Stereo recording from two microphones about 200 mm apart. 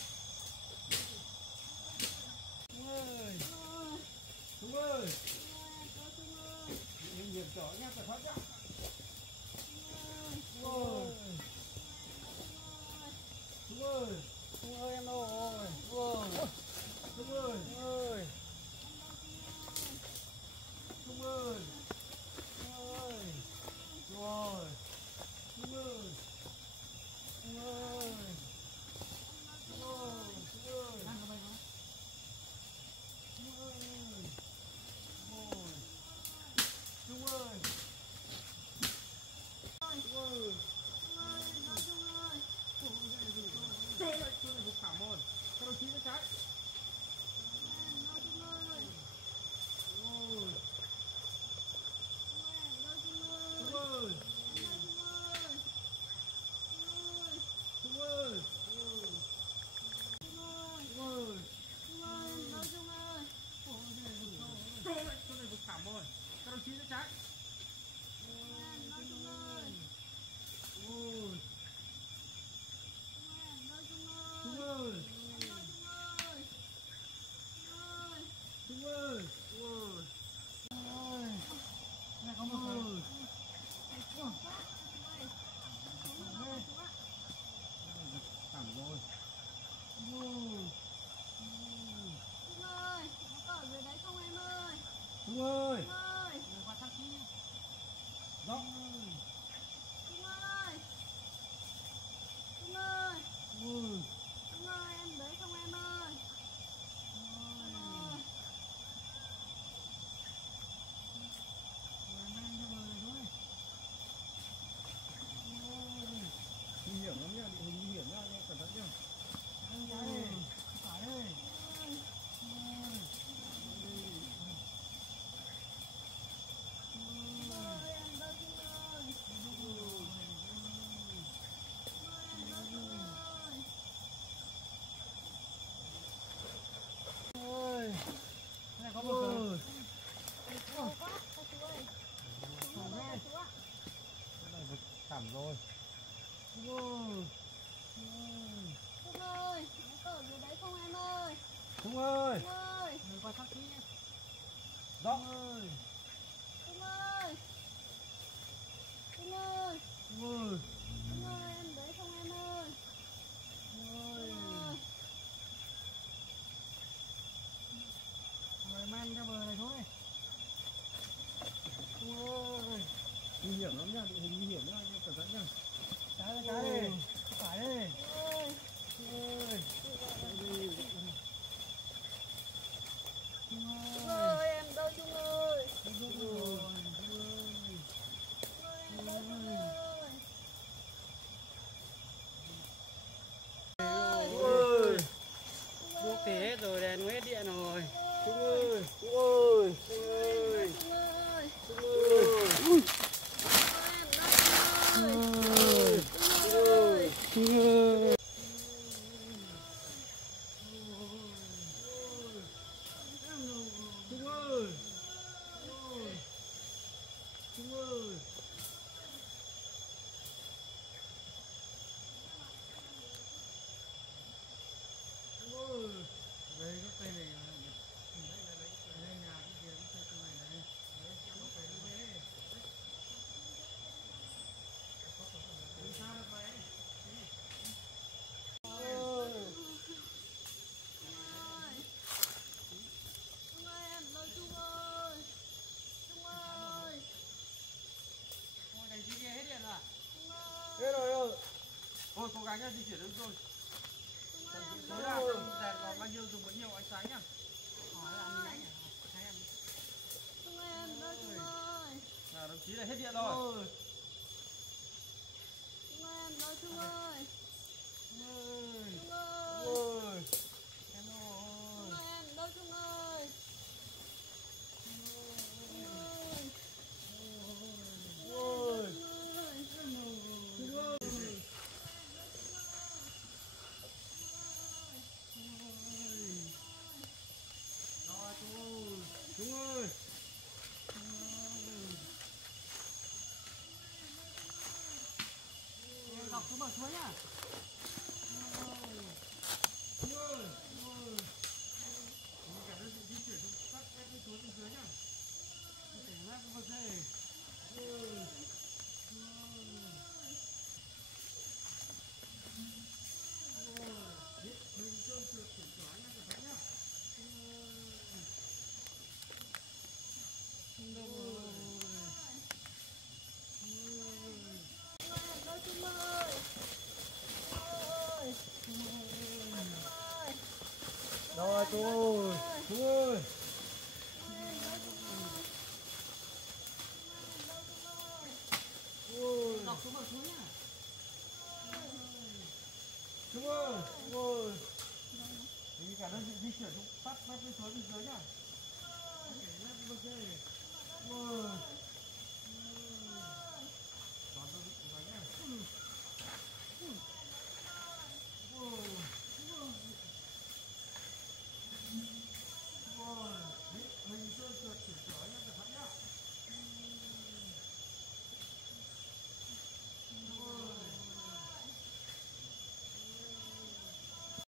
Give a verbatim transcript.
ơi, Trung ơi, nhìn nhiệt rõ nha, phải thoát ra. Trung ơi, Trung ơi, Trung ơi em đâu rồi? Trung ơi, Trung ơi, Trung ơi, Trung ơi, rồi, Trung ơi, Trung ơi, Trung ơi, Trung ơi, đang ở đây không? Trung ơi, rồi, Trung ơi, Trung ơi, Trung ơi, Trung ơi, cảm ơn, các đồng chí cái trái. Trung ơi, rồi, Trung ơi, Trung ơi, Trung ơi, Trung ơi, nói Trung ơi. Trung ơi, Trung ơi, cảm ơn. Các đồng chí sẽ trái. Nói Trung ơi. Ôi. Nói Trung ơi. Trung ơi. Trung ơi. Ôi. Ôi. Này có một người. Cảm rồi. Trung ơi, có ở dưới đấy không em ơi? Trung ơi. Trung ơi. Qua taxi. Rõ. Trung ơi. Trung ơi. Trung Trung ơi, em đấy không em ơi? Trung ơi. Rồi mang cho bờ này thôi. Nguy hiểm lắm nha, địa hình nguy hiểm nha, cẩn thận nhá. Phải đây, phải đây. Ơi, này có một người. Khổ quá, các chú ơi. Khổ ghê. Cái này vực thẳm rồi. Ôi. Trung ơi, có ở dưới đấy không em ơi? Trung ơi. Trung ơi. Người qua taxi. Rõ. Trung ơi. Trung ơi. Trung ơi. Trung ơi, em đấy không em ơi? Trung ơi. Người mang ra bờ này thôi. Trung ơi. Nguy hiểm lắm nha, địa hình nguy hiểm nha, cẩn thận nha. Trái ra trái đi, phải đi. Ơi. Ơi. Trung ơi, em đâu Trung ơi. Trung ơi. Trung ơi. Em đâu Trung ơi. ơi. Thuốc thì hết rồi, đèn hết điện rồi. Trung ơi, Trung ơi, Trung ơi, Trung ơi, Trung ơi, Trung ơi, Trung ơi. Đây gốc cây này đây nhà cái kia cái cây này này gốc cây này đi sao được mày ơi Trung ơi em lời Trung ơi Trung ơi thôi đánh gì kia hết điện à hết rồi rồi thôi cố gắng nha di chuyển đến rồi. Đấy là đèn có bao nhiêu dùng bao nhiêu ánh sáng nhá. Hỏi là anh đánh à? Thấy em. Trung em ơi, Trung ơi. Nào đồng chí là hết điện rồi. Trung em ơi, Trung ơi. Trung ơi. Trung ơi. Em ơi. Trung em đâu Trung ơi. Trung ơi. Trung ơi. Trung ơi. Trung ơi, đọc xuống bờ suối nhá. Trung ơi, Trung ơi, cả đơn vị di chuyển tắt ép cái suối bên dưới nhá. Để lát cái vật dê. Trung ơi, Trung ơi, Trung ơi, biết mình trơn trượt chuyển chói nha cả nhá. Trung ơi. Trung ơi, Trung ơi, Trung ơi, Trung ơi, rồi Trung ơi, Trung ơi, đọc xuống bờ suối nhá. Trung ơi, Trung ơi, thì cả đơn vị di chuyển chúng tắt mép cái suối bên dưới nhá. Để lát cái dê. Ôi. Đón tôi bị đánh này. Ôi. Ôi. Mình trơn trượt chuyển chói nha cả thằng nhá. Ôi.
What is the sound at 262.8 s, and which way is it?
Speech, 5° left (ahead or behind).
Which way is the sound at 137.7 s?
5° right (ahead or behind).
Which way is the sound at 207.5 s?
50° right (ahead or behind).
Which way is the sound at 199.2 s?
10° right (ahead or behind).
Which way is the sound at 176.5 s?
5° right (ahead or behind).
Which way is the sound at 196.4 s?
5° left (ahead or behind).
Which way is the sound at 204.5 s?
15° right (ahead or behind).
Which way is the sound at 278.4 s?
30° left (ahead or behind).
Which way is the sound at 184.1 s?
5° right (ahead or behind).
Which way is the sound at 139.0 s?
Centre (ahead or behind).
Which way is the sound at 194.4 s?
Centre (ahead or behind).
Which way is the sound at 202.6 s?
5° left (ahead or behind).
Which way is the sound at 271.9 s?
25° left (ahead or behind).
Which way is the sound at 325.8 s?
20° right (ahead or behind).